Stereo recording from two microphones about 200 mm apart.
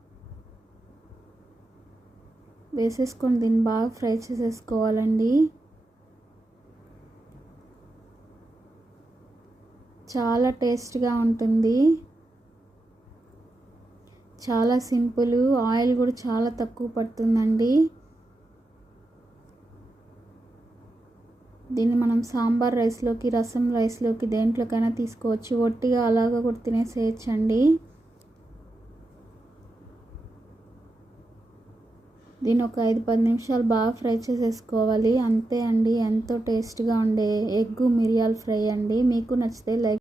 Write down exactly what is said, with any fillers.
వేసేసుకొని దీన్ని బాగా ఫ్రై చేసేసుకోవాలండి. చాలా టేస్ట్గా ఉంటుంది. చాలా సింపుల్, ఆయిల్ కూడా చాలా తక్కువ పడుతుందండి. దీన్ని మనం సాంబార్ రైస్లోకి, రసం రైస్లోకి దేంట్లోకైనా తీసుకోవచ్చు. ఒట్టిగా అలాగా కూడా తినేసేయచ్చండి. దీన్ని ఒక ఐదు పది నిమిషాలు బాగా ఫ్రై చేసేసుకోవాలి. అంతే అండి, ఎంతో టేస్ట్గా ఉండే ఎగ్గు మిరియాల ఫ్రై అండి. మీకు నచ్చితే లైక్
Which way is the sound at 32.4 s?
15° right (ahead or behind).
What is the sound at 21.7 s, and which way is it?
A woman's voice, 15° right (ahead or behind).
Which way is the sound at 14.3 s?
15° right (ahead or behind).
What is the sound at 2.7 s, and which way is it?
A woman's voice, 15° right (ahead or behind).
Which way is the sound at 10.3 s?
15° right (ahead or behind).